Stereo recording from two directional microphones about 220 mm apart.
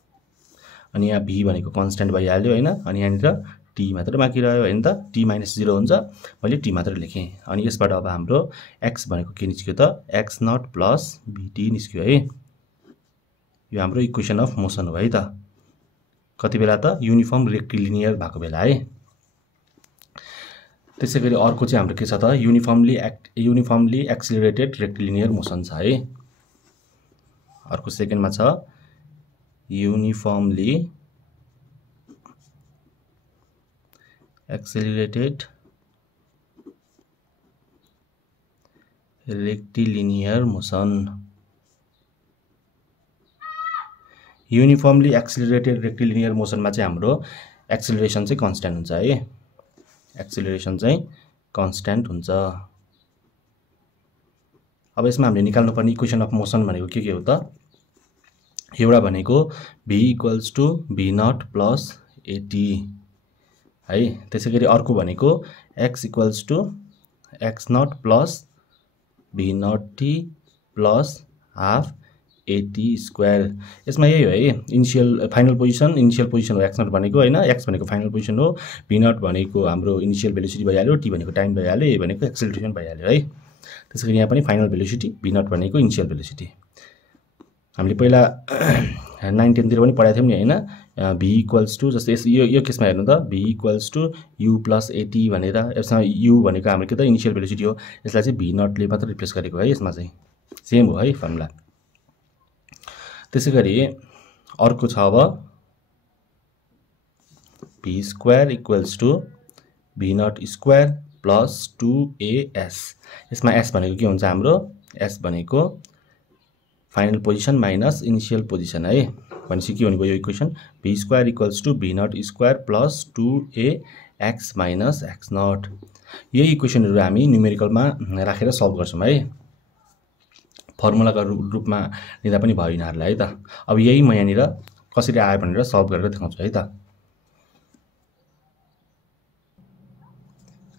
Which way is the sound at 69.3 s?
35° left (ahead or behind).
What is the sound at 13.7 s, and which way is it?
Speech, 40° left (ahead or behind).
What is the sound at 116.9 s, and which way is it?
Speech, 35° left (ahead or behind).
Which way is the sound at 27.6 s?
40° left (ahead or behind).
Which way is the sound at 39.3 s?
40° left (ahead or behind).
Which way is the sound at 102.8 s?
35° left (ahead or behind).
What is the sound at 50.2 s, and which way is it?
Speech, 35° left (ahead or behind).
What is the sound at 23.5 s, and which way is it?
Speech, 35° left (ahead or behind).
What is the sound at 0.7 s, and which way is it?
Speech, 35° left (ahead or behind).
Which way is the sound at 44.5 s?
40° left (ahead or behind).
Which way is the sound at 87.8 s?
35° left (ahead or behind).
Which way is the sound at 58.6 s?
35° left (ahead or behind).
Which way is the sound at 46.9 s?
35° left (ahead or behind).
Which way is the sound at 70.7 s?
35° left (ahead or behind).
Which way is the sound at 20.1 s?
35° left (ahead or behind).